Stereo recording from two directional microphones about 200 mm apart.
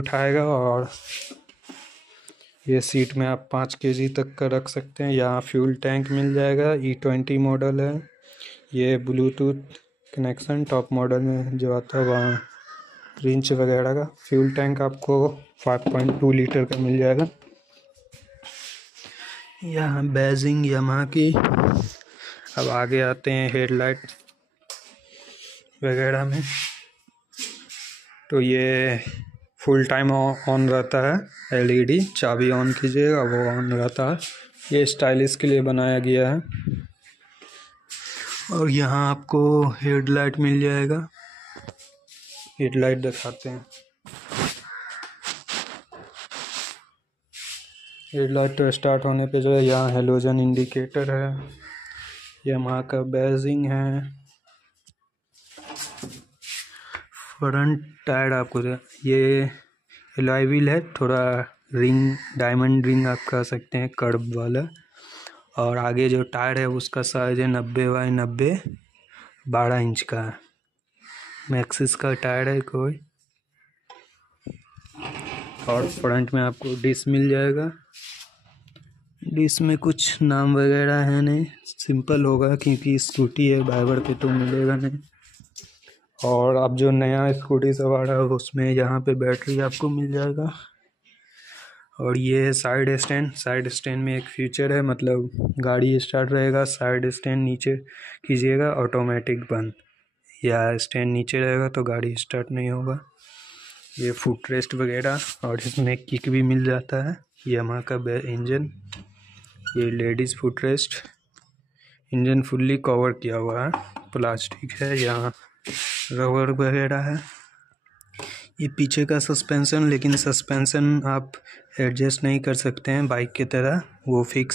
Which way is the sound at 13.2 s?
20° left (ahead or behind).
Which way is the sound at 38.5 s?
10° left (ahead or behind).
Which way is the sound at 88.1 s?
Centre (ahead or behind).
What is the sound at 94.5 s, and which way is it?
Speech, 15° left (ahead or behind).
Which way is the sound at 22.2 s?
15° left (ahead or behind).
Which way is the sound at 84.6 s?
5° left (ahead or behind).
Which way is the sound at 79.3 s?
40° left (ahead or behind).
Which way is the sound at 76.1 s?
25° left (ahead or behind).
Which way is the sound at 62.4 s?
15° left (ahead or behind).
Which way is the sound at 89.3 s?
5° right (ahead or behind).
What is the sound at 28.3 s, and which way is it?
Speech, 15° left (ahead or behind).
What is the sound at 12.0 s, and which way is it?
Speech, 5° left (ahead or behind).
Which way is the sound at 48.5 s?
40° left (ahead or behind).